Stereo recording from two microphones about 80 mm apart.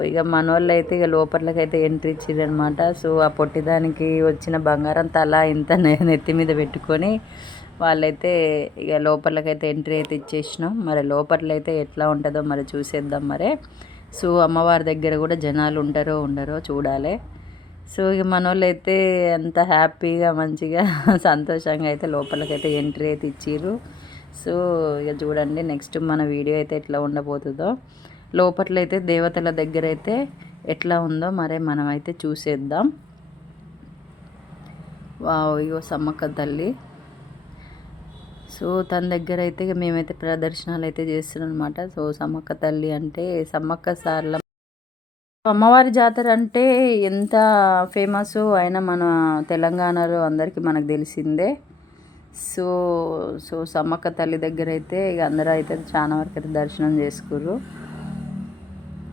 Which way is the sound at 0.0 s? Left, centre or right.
Left.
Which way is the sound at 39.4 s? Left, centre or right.
Left.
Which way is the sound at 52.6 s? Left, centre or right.
Left.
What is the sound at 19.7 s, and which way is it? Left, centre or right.
Speech, left.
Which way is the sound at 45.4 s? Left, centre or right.
Left.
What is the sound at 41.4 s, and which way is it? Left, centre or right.
Speech, left.